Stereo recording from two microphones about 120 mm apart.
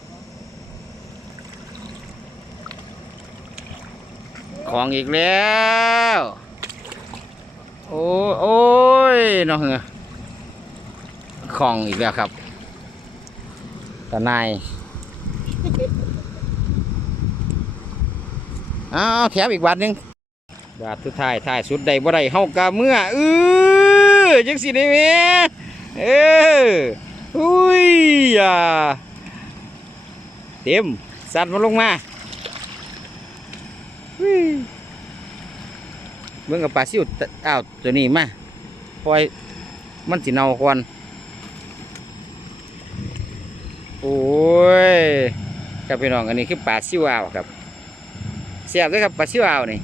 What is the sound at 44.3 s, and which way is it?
Speech, 10° right (ahead or behind).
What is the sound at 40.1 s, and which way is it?
Speech, 30° right (ahead or behind).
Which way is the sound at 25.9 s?
Centre (ahead or behind).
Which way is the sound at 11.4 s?
10° right (ahead or behind).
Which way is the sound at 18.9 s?
5° right (ahead or behind).